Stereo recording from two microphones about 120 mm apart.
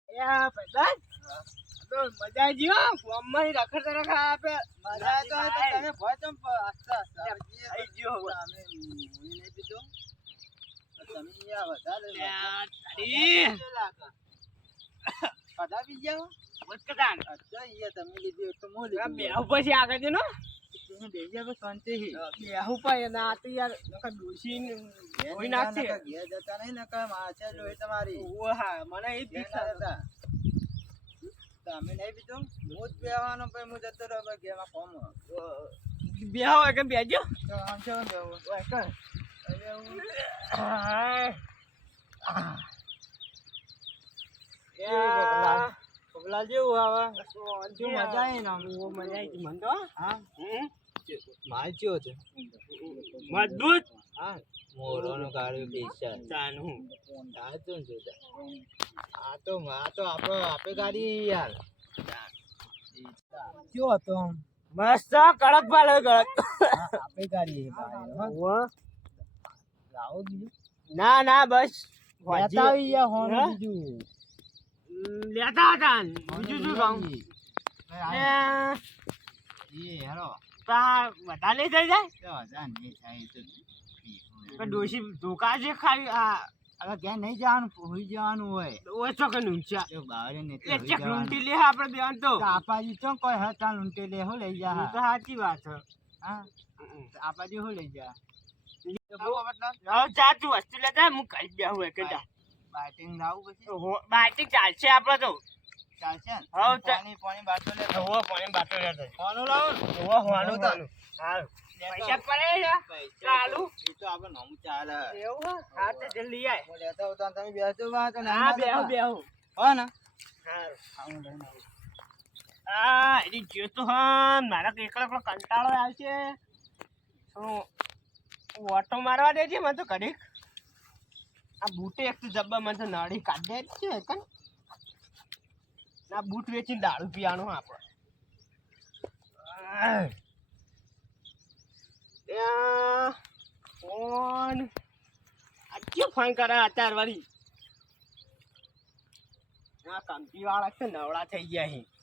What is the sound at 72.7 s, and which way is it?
Speech, 20° right (ahead or behind).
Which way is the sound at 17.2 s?
25° right (ahead or behind).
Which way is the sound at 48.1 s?
60° right (ahead or behind).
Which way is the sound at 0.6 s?
20° right (ahead or behind).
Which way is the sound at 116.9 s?
10° right (ahead or behind).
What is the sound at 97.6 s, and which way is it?
Speech, 35° right (ahead or behind).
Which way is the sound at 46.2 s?
50° right (ahead or behind).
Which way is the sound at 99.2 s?
15° right (ahead or behind).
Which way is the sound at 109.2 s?
30° right (ahead or behind).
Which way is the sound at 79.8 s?
20° right (ahead or behind).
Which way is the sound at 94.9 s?
5° left (ahead or behind).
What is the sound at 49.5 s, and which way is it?
Speech, 30° right (ahead or behind).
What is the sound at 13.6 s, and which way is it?
Speech, 55° right (ahead or behind).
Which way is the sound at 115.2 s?
Centre (ahead or behind).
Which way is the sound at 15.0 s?
5° left (ahead or behind).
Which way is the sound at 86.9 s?
25° right (ahead or behind).